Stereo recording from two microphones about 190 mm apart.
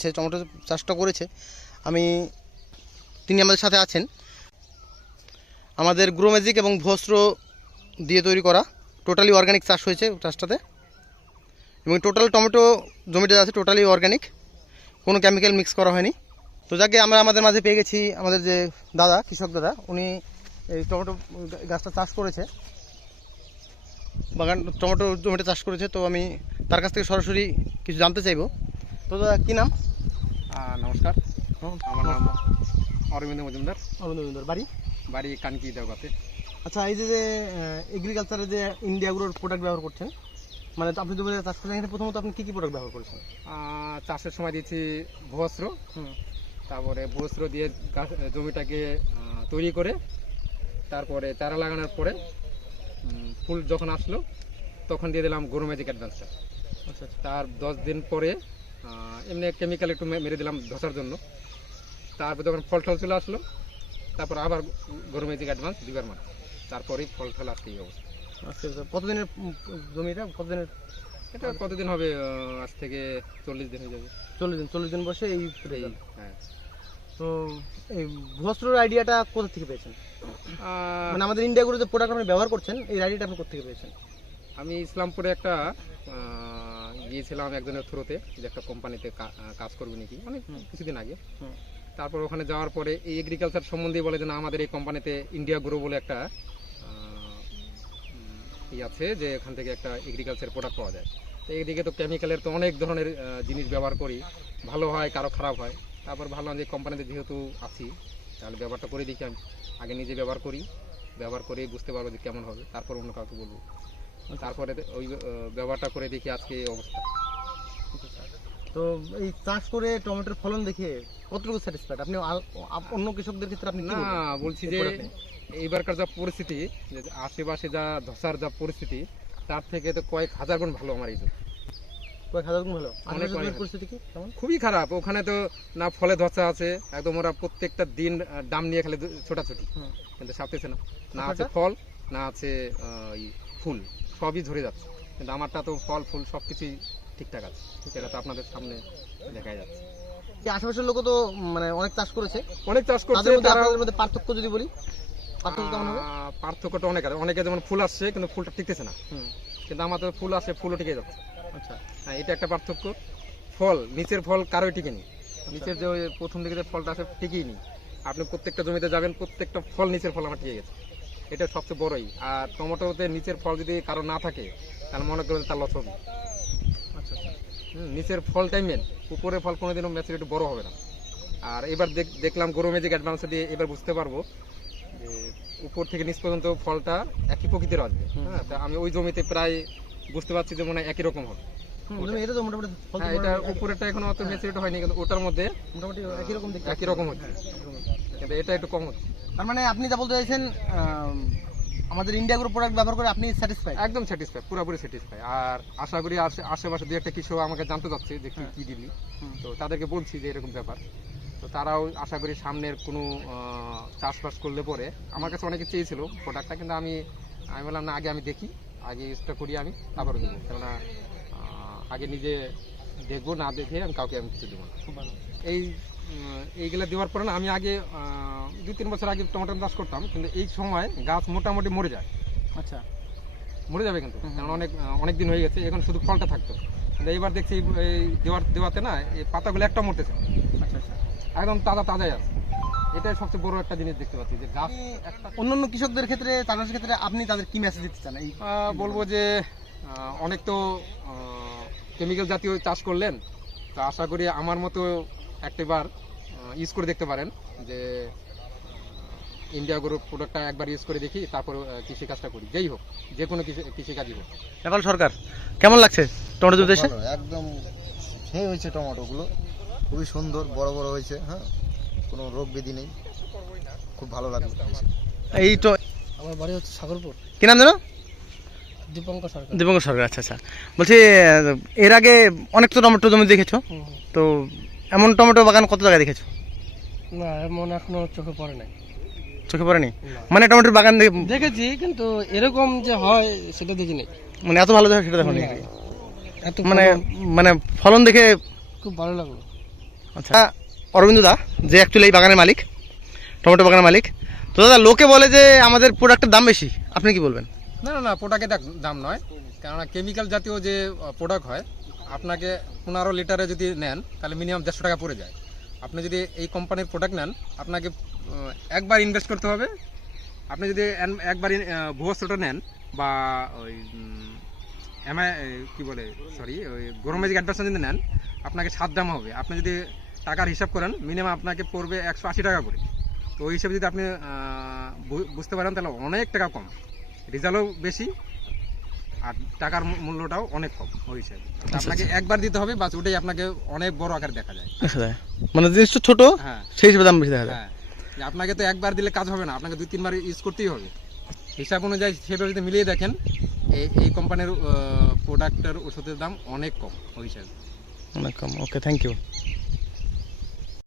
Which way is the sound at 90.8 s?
10° right (ahead or behind).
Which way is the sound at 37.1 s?
30° left (ahead or behind).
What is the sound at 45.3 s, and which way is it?
Speech, 15° right (ahead or behind).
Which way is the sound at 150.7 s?
25° left (ahead or behind).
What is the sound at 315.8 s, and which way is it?
Speech, centre (ahead or behind).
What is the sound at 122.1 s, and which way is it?
Speech, 20° left (ahead or behind).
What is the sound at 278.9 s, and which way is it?
Speech, centre (ahead or behind).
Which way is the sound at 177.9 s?
15° right (ahead or behind).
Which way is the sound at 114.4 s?
10° right (ahead or behind).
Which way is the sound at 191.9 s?
25° left (ahead or behind).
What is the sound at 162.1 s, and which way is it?
Speech, 10° right (ahead or behind).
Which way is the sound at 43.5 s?
15° right (ahead or behind).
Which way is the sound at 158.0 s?
15° right (ahead or behind).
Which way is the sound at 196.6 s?
15° right (ahead or behind).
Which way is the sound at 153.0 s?
25° left (ahead or behind).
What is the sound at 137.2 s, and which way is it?
Speech, 15° right (ahead or behind).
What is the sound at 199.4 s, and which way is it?
A man's voice, 20° left (ahead or behind).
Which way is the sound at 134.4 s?
15° right (ahead or behind).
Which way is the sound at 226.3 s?
10° right (ahead or behind).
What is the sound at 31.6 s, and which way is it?
Speech, 15° left (ahead or behind).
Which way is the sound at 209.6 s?
15° right (ahead or behind).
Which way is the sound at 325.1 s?
5° right (ahead or behind).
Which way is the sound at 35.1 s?
10° right (ahead or behind).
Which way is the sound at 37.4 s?
15° left (ahead or behind).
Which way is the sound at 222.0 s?
30° right (ahead or behind).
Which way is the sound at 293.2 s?
40° left (ahead or behind).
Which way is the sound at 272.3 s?
Centre (ahead or behind).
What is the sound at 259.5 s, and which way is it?
A man's voice, 25° right (ahead or behind).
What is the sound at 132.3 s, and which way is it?
Speech, 25° left (ahead or behind).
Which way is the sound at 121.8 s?
5° left (ahead or behind).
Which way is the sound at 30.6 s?
15° right (ahead or behind).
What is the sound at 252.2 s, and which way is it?
A man's voice, 20° right (ahead or behind).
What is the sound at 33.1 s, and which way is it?
Speech, centre (ahead or behind).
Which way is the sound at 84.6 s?
10° right (ahead or behind).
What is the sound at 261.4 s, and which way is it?
Speech, 10° right (ahead or behind).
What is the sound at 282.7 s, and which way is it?
Speech, centre (ahead or behind).